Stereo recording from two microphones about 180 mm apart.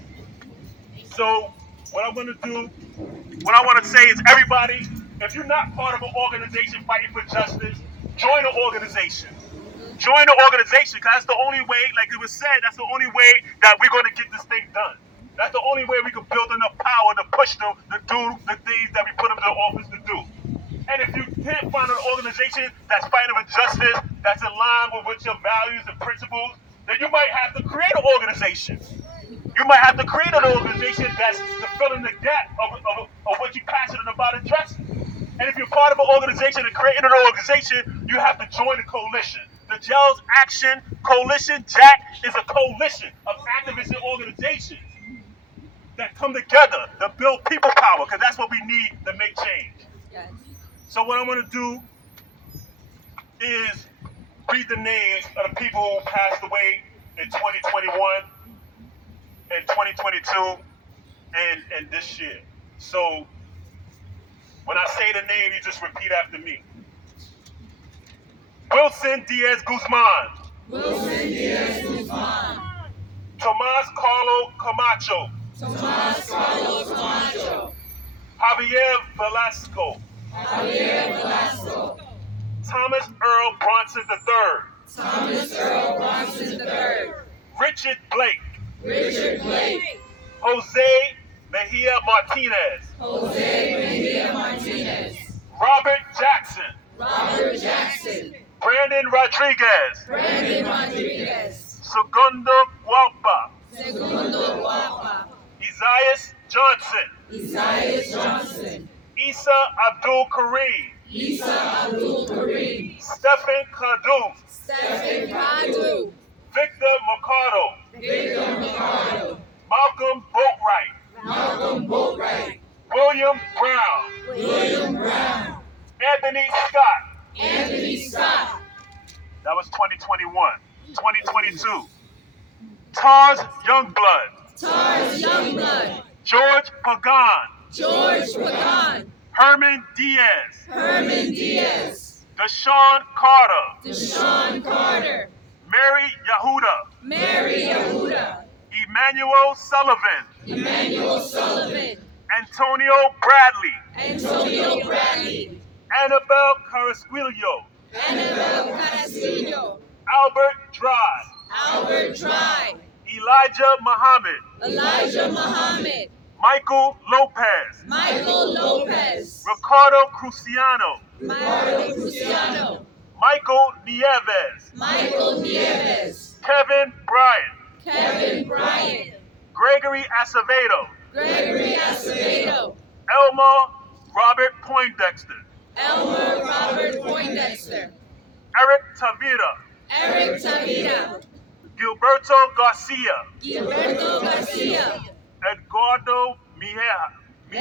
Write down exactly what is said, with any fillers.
So what I'm going to do, what I want to say is everybody, if you're not part of an organization fighting for justice, join an organization. Join an organization, because that's the only way, like it was said, that's the only way that we're going to get this thing done. That's the only way we can build enough power to push them to do the things that we put them in the office to do. And if you can't find an organization that's fighting for justice, that's in line with what your values and principles, then you might have to create an organization. You might have to create an organization that's to fill in the gap of, of, of what you're passionate about addressing. And if you're part of an organization and creating an organization, you have to join a coalition. The Gels Action Coalition, JAC, is a coalition of activists and organizations that come together to build people power, because that's what we need to make change. Yes. So what I'm going to do is read the names of the people who passed away in twenty twenty-one, and twenty twenty-two, and, and this year. So when I say the name, you just repeat after me. Wilson Diaz Guzman. Wilson Diaz Guzman. Tomas Carlo Camacho. Tomas Carlo Camacho. Javier Velasco. Javier Velasco. Thomas Earl Bronson the third. Thomas Earl Bronson the third. Richard Blake. Richard Blake. Jose Mejia Martinez. Jose Mejia Martinez. Robert Jackson. Robert Jackson. Brandon Rodriguez. Brandon Rodriguez. Segundo Guapa. Segundo Guapa. Isaias Johnson. Isaias Johnson. Isa Abdul Kareem. Isa Abdul Kareem. Stephen Cadu. Stephen Cadu. Victor Mercado. Victor Mercado. Malcolm Boatwright. Malcolm Boatwright. William Brown. William Brown. Anthony Scott. Anthony Scott. That was twenty twenty-one. twenty twenty-two. Tars Youngblood. Tars Youngblood. George Pagan. George Pagan. Herman Diaz. Herman Diaz. Deshaun Carter. Deshaun Carter. Mary Yahuda. Mary Yahuda. Emmanuel Sullivan. Emmanuel Sullivan. Antonio Bradley. Antonio Bradley. Annabelle Carrasquillo. Annabelle Carrasquillo. Albert Dry. Albert Dry. Elijah Muhammad. Elijah Muhammad. Michael Lopez. Michael Lopez. Ricardo Cruciano. Ricardo Cruciano. Michael Nieves. Michael Nieves. Kevin Bryant. Kevin Bryant. Gregory Acevedo. Gregory Acevedo. Elmer Robert Poindexter. Elmer Robert Poindexter. Eric Tavira. Eric Tavira. Gilberto Garcia. Gilberto Garcia. Eduardo Mejia.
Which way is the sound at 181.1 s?
90° right.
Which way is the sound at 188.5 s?
10° left (ahead or behind).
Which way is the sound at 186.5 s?
90° right.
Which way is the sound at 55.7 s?
5° left (ahead or behind).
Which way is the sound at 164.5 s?
90° right.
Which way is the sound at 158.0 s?
90° right.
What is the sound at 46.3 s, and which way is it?
Speech, 15° left (ahead or behind).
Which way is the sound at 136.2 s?
30° left (ahead or behind).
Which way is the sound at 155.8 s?
10° left (ahead or behind).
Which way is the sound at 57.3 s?
20° left (ahead or behind).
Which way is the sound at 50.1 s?
90° right.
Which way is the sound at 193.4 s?
90° right.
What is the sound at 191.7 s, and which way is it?
A man's voice, 10° left (ahead or behind).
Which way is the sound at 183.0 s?
10° left (ahead or behind).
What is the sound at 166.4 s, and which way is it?
A man's voice, 15° left (ahead or behind).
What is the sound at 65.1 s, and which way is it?
Speech, 20° left (ahead or behind).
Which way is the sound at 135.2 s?
90° right.